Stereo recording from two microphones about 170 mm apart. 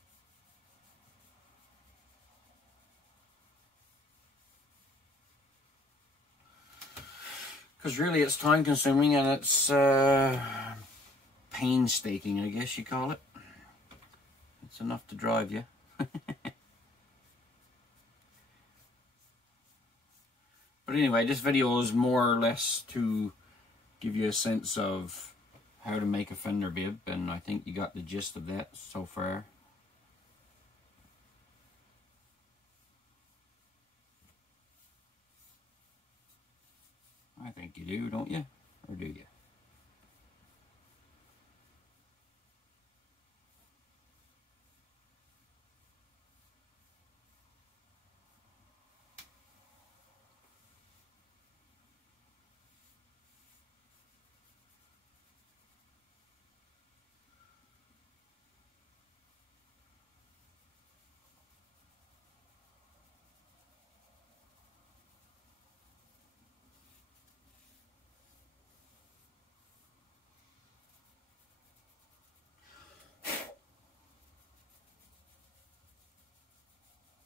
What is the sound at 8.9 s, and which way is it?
Speech, 5° right (ahead or behind).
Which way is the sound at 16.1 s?
5° left (ahead or behind).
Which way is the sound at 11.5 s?
Centre (ahead or behind).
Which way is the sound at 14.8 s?
Centre (ahead or behind).